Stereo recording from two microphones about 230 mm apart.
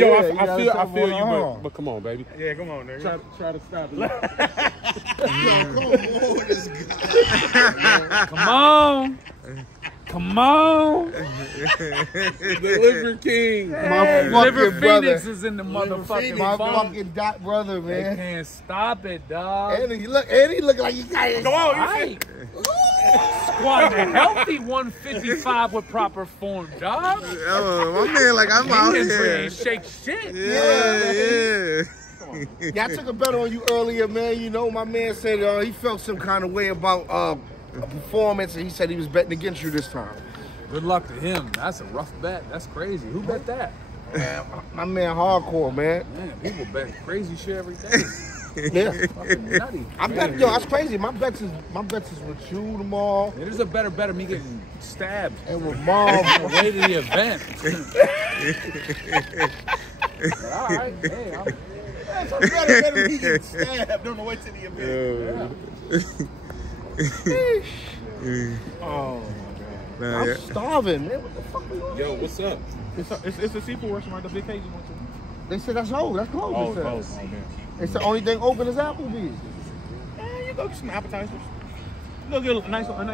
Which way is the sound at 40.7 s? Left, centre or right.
Centre.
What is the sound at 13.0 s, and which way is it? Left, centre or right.
Speech, right.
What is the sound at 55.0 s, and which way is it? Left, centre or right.
Speech, centre.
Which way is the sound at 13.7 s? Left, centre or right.
Centre.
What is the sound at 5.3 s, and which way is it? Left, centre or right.
Speech, left.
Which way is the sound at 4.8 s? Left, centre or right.
Left.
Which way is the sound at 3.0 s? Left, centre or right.
Right.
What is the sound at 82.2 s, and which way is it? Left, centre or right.
Speech, centre.